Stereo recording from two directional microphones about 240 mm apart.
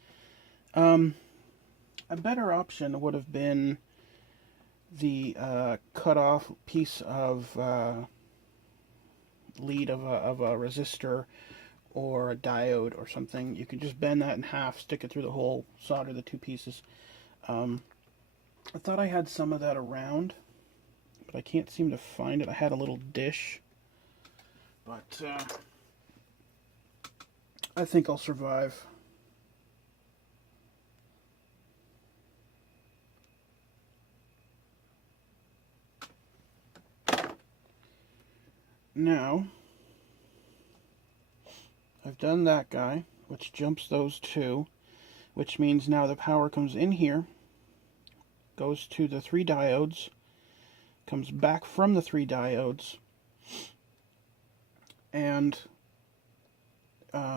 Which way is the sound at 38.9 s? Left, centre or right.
Right.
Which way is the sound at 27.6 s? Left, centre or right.
Right.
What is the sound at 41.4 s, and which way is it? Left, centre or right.
Speech, right.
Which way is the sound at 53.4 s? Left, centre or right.
Right.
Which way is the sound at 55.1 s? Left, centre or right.
Right.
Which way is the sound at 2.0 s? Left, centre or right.
Right.